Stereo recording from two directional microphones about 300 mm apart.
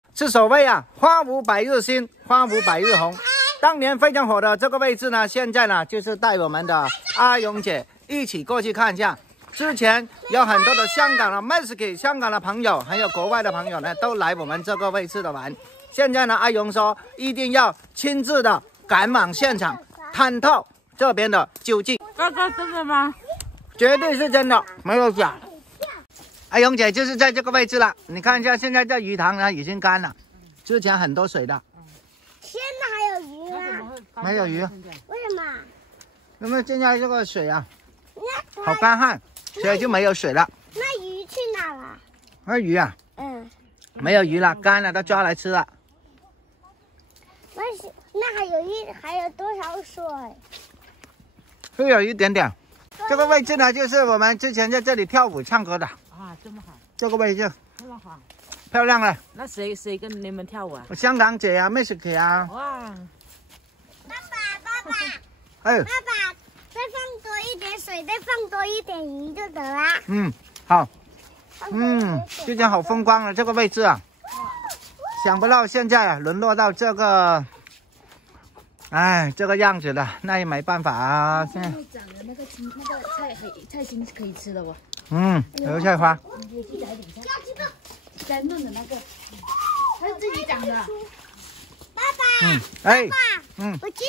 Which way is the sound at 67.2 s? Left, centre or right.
Centre.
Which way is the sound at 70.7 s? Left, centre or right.
Centre.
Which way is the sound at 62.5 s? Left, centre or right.
Centre.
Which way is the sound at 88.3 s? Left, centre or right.
Left.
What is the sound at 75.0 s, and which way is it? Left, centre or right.
Speech, centre.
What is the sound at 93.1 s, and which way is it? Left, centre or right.
Speech, centre.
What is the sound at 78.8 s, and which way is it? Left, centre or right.
Speech, centre.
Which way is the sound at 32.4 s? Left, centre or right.
Centre.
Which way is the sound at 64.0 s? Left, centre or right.
Centre.